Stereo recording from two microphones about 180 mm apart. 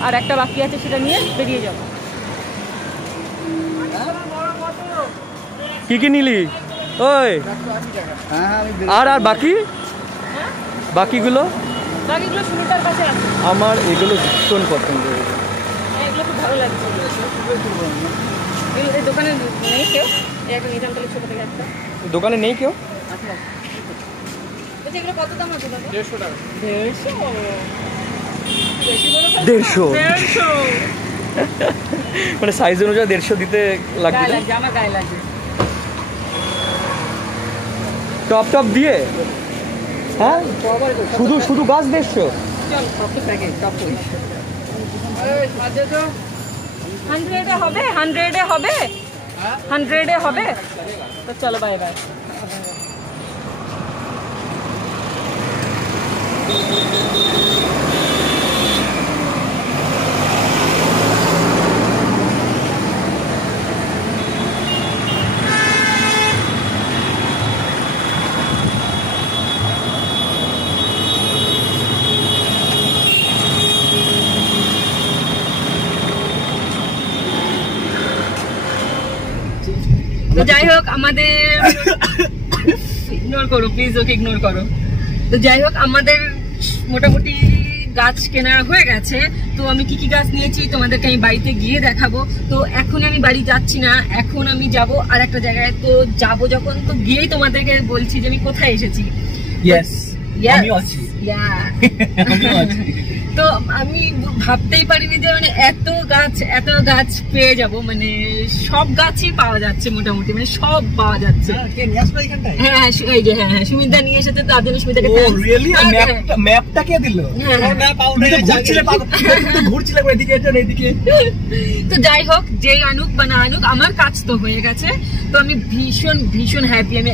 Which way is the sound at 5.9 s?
5° right (ahead or behind).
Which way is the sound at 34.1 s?
55° left (ahead or behind).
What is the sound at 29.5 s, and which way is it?
Speech, 15° left (ahead or behind).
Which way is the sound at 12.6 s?
20° left (ahead or behind).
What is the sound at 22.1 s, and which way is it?
Speech, 5° left (ahead or behind).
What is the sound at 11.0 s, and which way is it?
Speech, 5° right (ahead or behind).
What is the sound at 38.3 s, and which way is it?
Speech, 10° right (ahead or behind).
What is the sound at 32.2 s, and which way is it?
Speech, centre (ahead or behind).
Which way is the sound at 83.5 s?
5° left (ahead or behind).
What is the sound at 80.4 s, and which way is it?
Vehicle, 5° left (ahead or behind).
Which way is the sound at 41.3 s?
20° right (ahead or behind).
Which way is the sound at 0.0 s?
5° right (ahead or behind).